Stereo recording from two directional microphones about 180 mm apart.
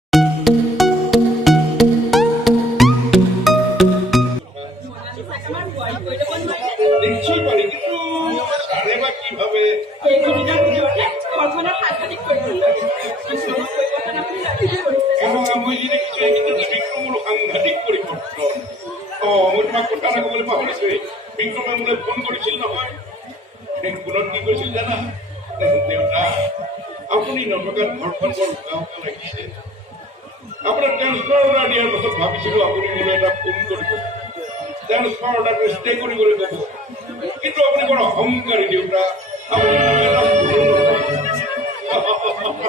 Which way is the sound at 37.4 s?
40° right (ahead or behind).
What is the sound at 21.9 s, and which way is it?
A man's voice, 40° right (ahead or behind).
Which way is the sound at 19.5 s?
35° right (ahead or behind).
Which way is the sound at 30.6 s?
40° right (ahead or behind).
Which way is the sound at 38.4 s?
40° right (ahead or behind).